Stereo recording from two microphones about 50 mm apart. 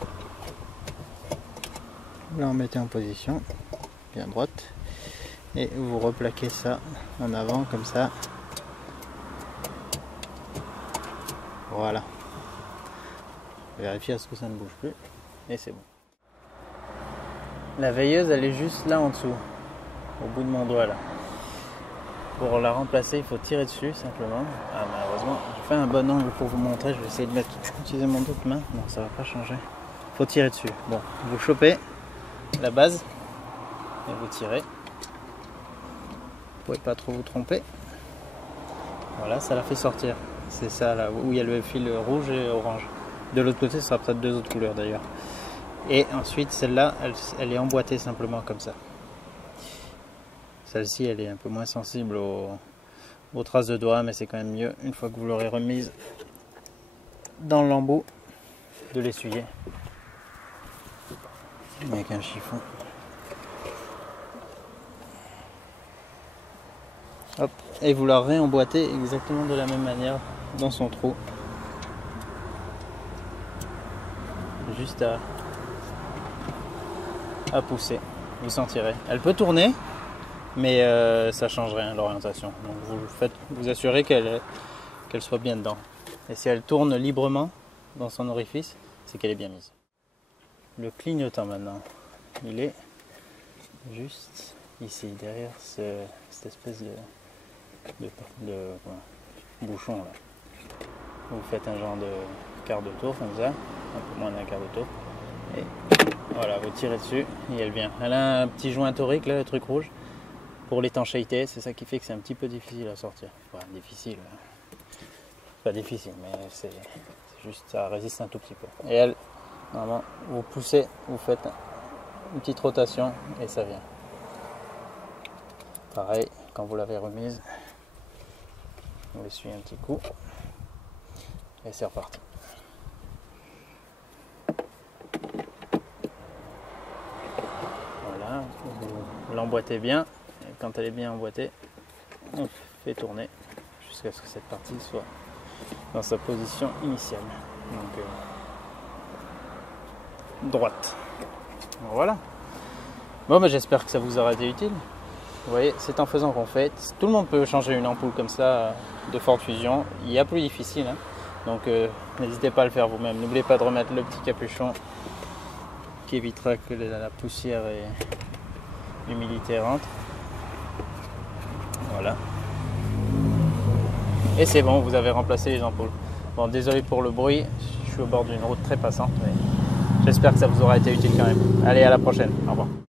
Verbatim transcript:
Là on mettait en position, bien droite, et vous replaquez ça en avant comme ça. Voilà. Vérifiez à ce que ça ne bouge plus, et c'est bon. La veilleuse elle est juste là en dessous, au bout de mon doigt là. Pour la remplacer il faut tirer dessus simplement. Ah malheureusement je fais un bon angle pour vous montrer, je vais essayer de mettre, utiliser mon autre main, non ça va pas changer. Il faut tirer dessus. Bon, vous chopez la base et vous tirez. Vous pouvez pas trop vous tromper. Voilà, ça la fait sortir. C'est ça là où il y a le fil rouge et orange. De l'autre côté, ça sera peut-être deux autres couleurs d'ailleurs. Et ensuite, celle-là, elle, elle est emboîtée simplement comme ça. Celle-ci, elle est un peu moins sensible aux, aux traces de doigts, mais c'est quand même mieux une fois que vous l'aurez remise dans l'embout de l'essuyer. Avec un chiffon. Hop, et vous la réemboîtez exactement de la même manière dans son trou. Juste à, à pousser, vous sentirez. Elle peut tourner, mais euh, ça change rien l'orientation. Donc vous faites, vous assurez qu'elle qu'elle soit bien dedans. Et si elle tourne librement dans son orifice, c'est qu'elle est bien mise. Le clignotant maintenant, il est juste ici, derrière ce, cette espèce de, de, de bon, bouchon là. Vous faites un genre de quart de tour comme ça, un peu moins d'un quart de tour, et voilà, vous tirez dessus et elle vient. Elle a un petit joint torique là, le truc rouge, pour l'étanchéité, c'est ça qui fait que c'est un petit peu difficile à sortir. Enfin, difficile, pas difficile, mais c'est juste, ça résiste un tout petit peu. Et elle, normalement, vous poussez, vous faites une petite rotation et ça vient. Pareil, quand vous l'avez remise, vous essuyez un petit coup et c'est reparti. Voilà, vous l'emboîtez bien et quand elle est bien emboîtée, on fait tourner jusqu'à ce que cette partie soit dans sa position initiale. Donc, euh, droite. Voilà. Bon, bah, j'espère que ça vous aura été utile. Vous voyez, c'est en faisant qu'on fait. Tout le monde peut changer une ampoule comme ça de Ford Fusion. Il y a plus difficile. Hein. Donc, euh, n'hésitez pas à le faire vous-même. N'oubliez pas de remettre le petit capuchon qui évitera que la poussière et l'humidité rentrent. Voilà. Et c'est bon, vous avez remplacé les ampoules. Bon, désolé pour le bruit. Je suis au bord d'une route très passante. Mais j'espère que ça vous aura été utile quand même. Allez, à la prochaine. Au revoir.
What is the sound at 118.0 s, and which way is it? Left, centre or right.
Speech, centre.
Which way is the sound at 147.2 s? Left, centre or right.
Centre.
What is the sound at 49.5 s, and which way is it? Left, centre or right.
Train, centre.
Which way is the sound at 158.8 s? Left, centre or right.
Right.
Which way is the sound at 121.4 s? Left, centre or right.
Right.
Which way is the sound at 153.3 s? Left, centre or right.
Centre.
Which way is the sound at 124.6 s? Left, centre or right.
Right.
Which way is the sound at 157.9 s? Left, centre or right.
Centre.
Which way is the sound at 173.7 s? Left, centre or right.
Centre.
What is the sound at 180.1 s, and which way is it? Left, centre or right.
Speech, centre.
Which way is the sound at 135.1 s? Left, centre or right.
Centre.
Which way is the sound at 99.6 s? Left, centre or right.
Centre.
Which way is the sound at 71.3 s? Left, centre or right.
Right.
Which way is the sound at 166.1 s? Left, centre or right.
Centre.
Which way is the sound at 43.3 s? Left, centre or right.
Left.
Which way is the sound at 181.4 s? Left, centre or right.
Centre.